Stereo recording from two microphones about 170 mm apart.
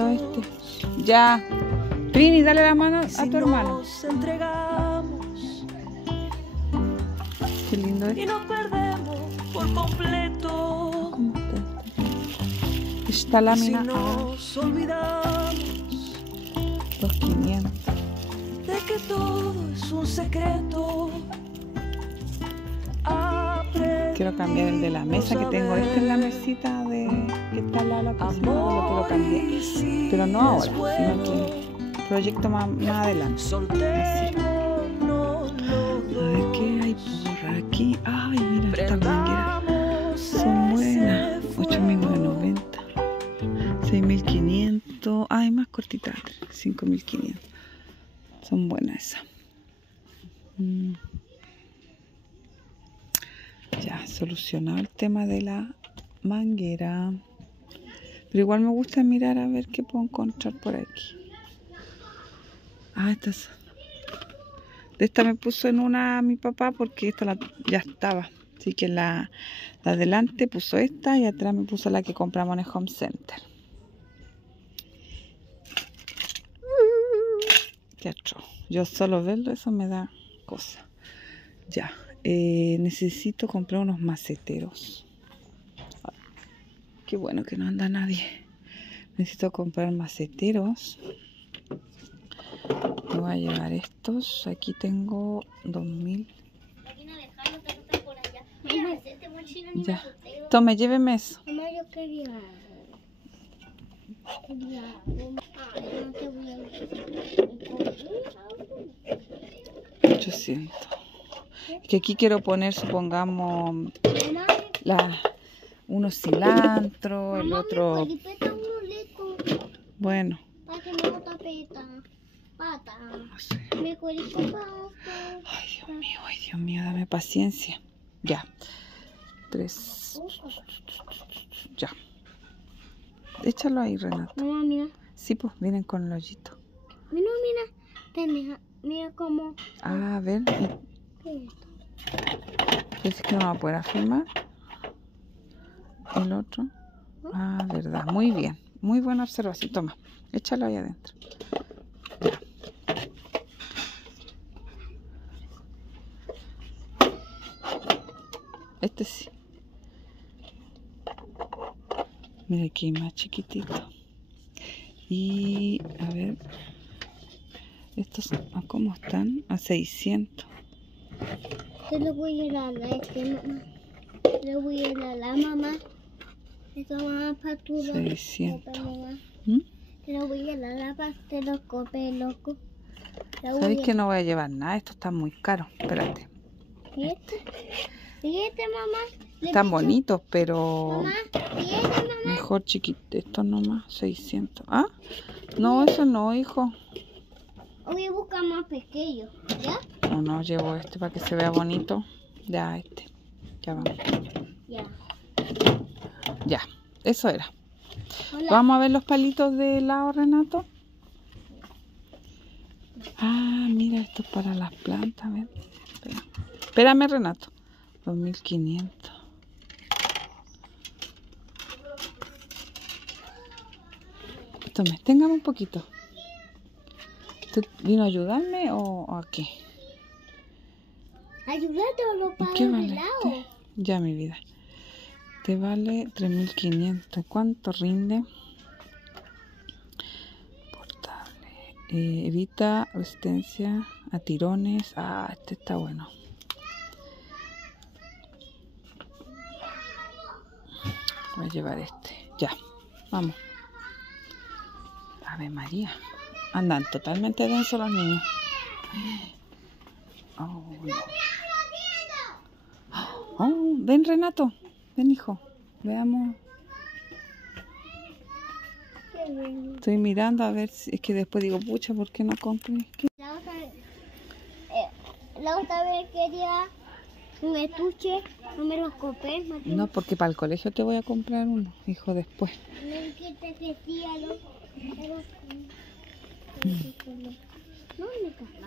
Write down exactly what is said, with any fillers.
Ya. Trini, dale la mano a tu hermano. Qué lindo es. Y nos perdemos por completo. Esta lámina. Si nos olvidamos. Los quinientos. De que todo es un secreto. Quiero cambiar el de la mesa que tengo. Esta es la mesita de que está al lado de la cocina. Lo quiero cambiar. Pero no ahora, sino que proyecto más, más adelante. Así. A ver qué hay por aquí. Ay, mira, estas mangueras son buenas. ocho mil novecientos noventa. seis mil quinientos. Ay, más cortitas. cinco mil quinientos. Son buenas esas. Mm. Ya, solucionado el tema de la manguera. Pero igual me gusta mirar a ver qué puedo encontrar por aquí. Ah, estas. De esta me puso en una mi papá porque esta la, ya estaba. Así que la, la de adelante puso esta y atrás me puso la que compramos en el Home Center. Qué atroz. Yo solo verlo, eso me da cosa. Ya. Eh, necesito comprar unos maceteros. Ay, qué bueno que no anda nadie. Necesito comprar maceteros. Me voy a llevar estos. Aquí tengo dos mil. Ya. Tome, lléveme eso. Mamá, yo quería. quería... ochocientos. Que aquí quiero poner, supongamos, la, unos cilantro, el otro... Bueno. No sé. Ay, Dios mío, ay, Dios mío, dame paciencia. Ya. Tres. Ya. Échalo ahí, Renato. Mamá, mira. Sí, pues vienen con el hoyito. Mira, mira. Ten, mira cómo. Ah, a ver. ¿Qué es esto? ¿Es que no va a poder afirmar? El otro. Ah, verdad. Muy bien. Muy buena observación. Toma. Échalo ahí adentro. Ya. Este sí. Mira aquí más chiquitito. Y a ver. Estos, ¿cómo están? A seiscientos. Yo le voy a dar a este mamá. Le voy a dar a la mamá. Esto mamá para tu seiscientos. ¿Mm? Le voy a dar la pasta, loco, loco. ¿Sabéis que no voy a llevar nada? Esto está muy caro. Espérate. ¿Y este? ¿Y este, mamá? Están bonitos, pero... Mamá, ¿y este, mamá? Mejor chiquito. Esto nomás, seiscientos. ¿Ah? No, eso no, hijo. Voy a buscar más pequeño, ¿ya? No, no, llevo este para que se vea bonito. Ya, este. Ya vamos. Ya. Ya, eso era. Hola. Vamos a ver los palitos de helado, Renato. Ah, mira, esto es para las plantas, ven. Espera. Espérame, Renato. dos mil quinientos. Tome, téngame un poquito. ¿Usted vino a ayudarme o, o a qué? Ayudarte o lo pago de helado. Ya, mi vida. Te vale tres mil quinientos. ¿Cuánto rinde? Portable. Eh, evita resistencia a tirones. Ah, este está bueno. Voy a llevar este. Ya. Vamos. Ave María. Andan totalmente densos los niños. Oh, no. Oh, ven, Renato. Ven, hijo. Veamos. Estoy mirando a ver si es que después digo, pucha, ¿por qué no compré? ¿Qué? La otra vez, eh, la otra vez quería un estuche, no me lo compré. Martín. No, porque para el colegio te voy a comprar uno, hijo, después. Me dijiste que sí, a los... Mm.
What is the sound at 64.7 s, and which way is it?
Cat, 15° left (ahead or behind).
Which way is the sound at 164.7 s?
15° left (ahead or behind).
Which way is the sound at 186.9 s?
20° left (ahead or behind).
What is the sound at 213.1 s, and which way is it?
Speech, 20° left (ahead or behind).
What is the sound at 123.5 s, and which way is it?
A child's voice, 20° left (ahead or behind).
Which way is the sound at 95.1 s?
5° left (ahead or behind).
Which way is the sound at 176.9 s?
50° right (ahead or behind).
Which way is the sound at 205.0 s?
35° left (ahead or behind).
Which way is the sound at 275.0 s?
20° right (ahead or behind).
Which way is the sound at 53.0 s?
15° left (ahead or behind).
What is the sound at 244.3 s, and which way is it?
Speech, 25° left (ahead or behind).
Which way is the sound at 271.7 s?
20° left (ahead or behind).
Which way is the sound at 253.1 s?
25° left (ahead or behind).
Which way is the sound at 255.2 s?
10° left (ahead or behind).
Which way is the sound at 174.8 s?
30° right (ahead or behind).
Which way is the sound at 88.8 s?
20° left (ahead or behind).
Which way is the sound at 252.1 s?
30° left (ahead or behind).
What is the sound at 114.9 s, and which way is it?
Speech, 30° left (ahead or behind).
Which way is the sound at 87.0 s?
25° left (ahead or behind).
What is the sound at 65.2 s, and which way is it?
Speech, 10° left (ahead or behind).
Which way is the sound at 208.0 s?
30° left (ahead or behind).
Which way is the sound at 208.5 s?
25° left (ahead or behind).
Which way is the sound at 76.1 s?
10° left (ahead or behind).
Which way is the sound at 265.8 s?
25° left (ahead or behind).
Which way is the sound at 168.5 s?
Centre (ahead or behind).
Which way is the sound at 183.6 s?
20° left (ahead or behind).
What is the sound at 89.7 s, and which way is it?
Speech, 15° left (ahead or behind).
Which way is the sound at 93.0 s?
15° left (ahead or behind).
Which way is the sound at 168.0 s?
15° left (ahead or behind).